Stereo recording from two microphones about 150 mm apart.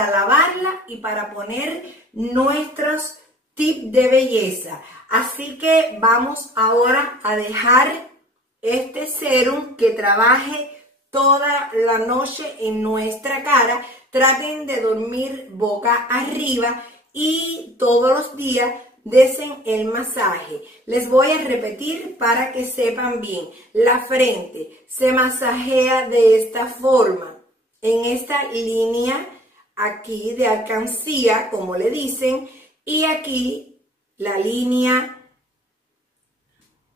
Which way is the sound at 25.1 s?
10° right (ahead or behind).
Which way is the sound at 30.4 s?
15° right (ahead or behind).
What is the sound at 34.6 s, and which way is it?
A woman's voice, 15° right (ahead or behind).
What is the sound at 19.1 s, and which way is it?
A woman's voice, 15° right (ahead or behind).